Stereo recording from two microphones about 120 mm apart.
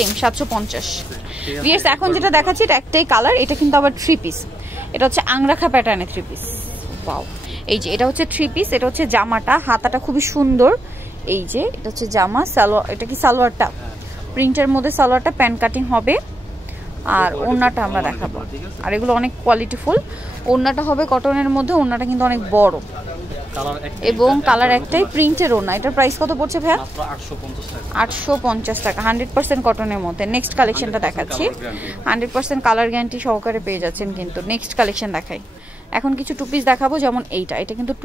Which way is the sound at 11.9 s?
30° right (ahead or behind).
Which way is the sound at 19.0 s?
10° right (ahead or behind).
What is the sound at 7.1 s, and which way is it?
A woman's voice, centre (ahead or behind).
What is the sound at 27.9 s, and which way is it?
Speech, 10° right (ahead or behind).